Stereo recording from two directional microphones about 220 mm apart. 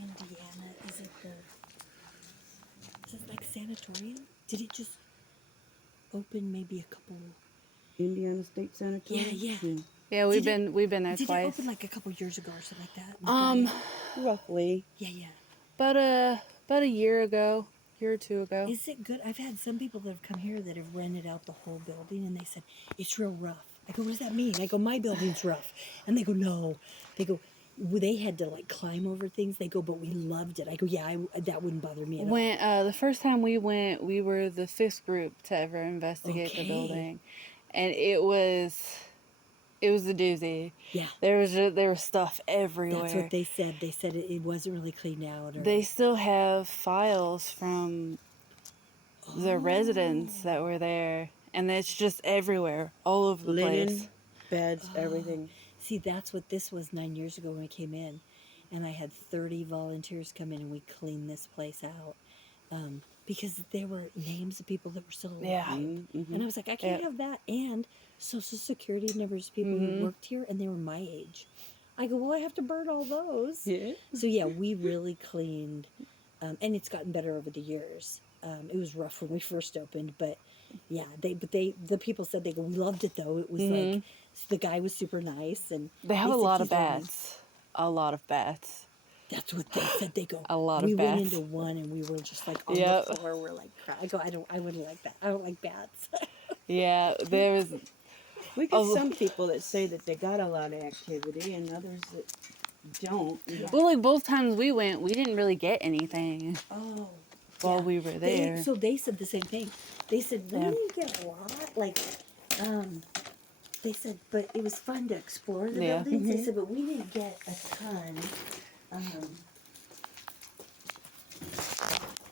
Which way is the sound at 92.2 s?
25° right (ahead or behind).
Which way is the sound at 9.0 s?
25° right (ahead or behind).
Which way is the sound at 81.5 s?
25° right (ahead or behind).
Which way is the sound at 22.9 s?
30° right (ahead or behind).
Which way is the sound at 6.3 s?
25° right (ahead or behind).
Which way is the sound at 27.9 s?
30° right (ahead or behind).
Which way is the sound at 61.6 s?
30° right (ahead or behind).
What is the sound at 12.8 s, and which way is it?
Speech, 30° right (ahead or behind).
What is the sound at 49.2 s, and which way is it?
Speech, 30° right (ahead or behind).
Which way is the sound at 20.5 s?
35° right (ahead or behind).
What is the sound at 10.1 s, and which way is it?
Speech, 40° right (ahead or behind).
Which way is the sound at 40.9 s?
30° right (ahead or behind).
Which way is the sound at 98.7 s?
30° right (ahead or behind).